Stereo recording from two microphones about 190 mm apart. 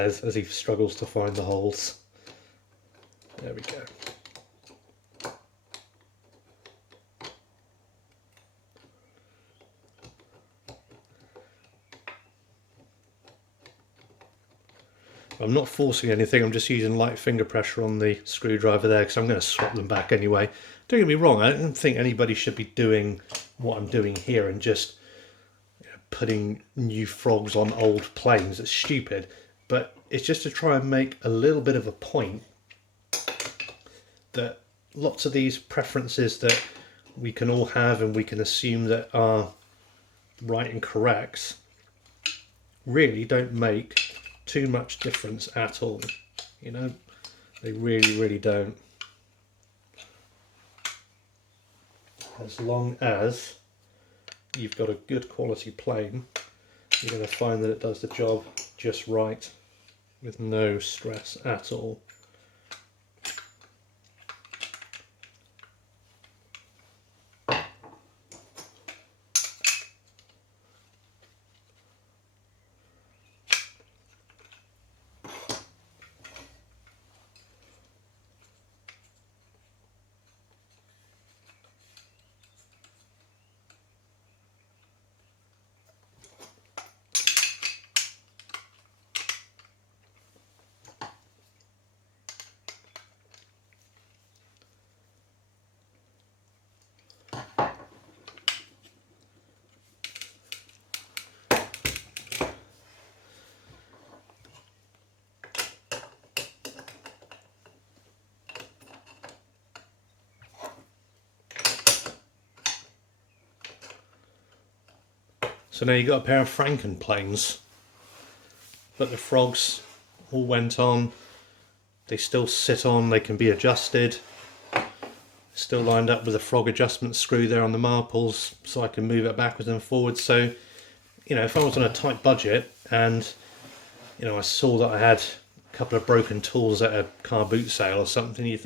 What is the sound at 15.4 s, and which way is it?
Speech, 50° left (ahead or behind).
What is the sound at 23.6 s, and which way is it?
Speech, 60° left (ahead or behind).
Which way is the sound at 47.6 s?
50° left (ahead or behind).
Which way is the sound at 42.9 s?
50° left (ahead or behind).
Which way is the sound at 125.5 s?
50° left (ahead or behind).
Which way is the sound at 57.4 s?
50° left (ahead or behind).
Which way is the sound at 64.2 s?
30° left (ahead or behind).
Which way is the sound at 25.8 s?
50° left (ahead or behind).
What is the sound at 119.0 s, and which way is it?
Speech, 50° left (ahead or behind).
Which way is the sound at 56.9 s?
35° left (ahead or behind).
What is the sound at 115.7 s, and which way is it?
Speech, 55° left (ahead or behind).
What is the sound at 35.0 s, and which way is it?
Speech, 55° left (ahead or behind).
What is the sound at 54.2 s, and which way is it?
Speech, 45° left (ahead or behind).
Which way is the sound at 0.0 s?
50° left (ahead or behind).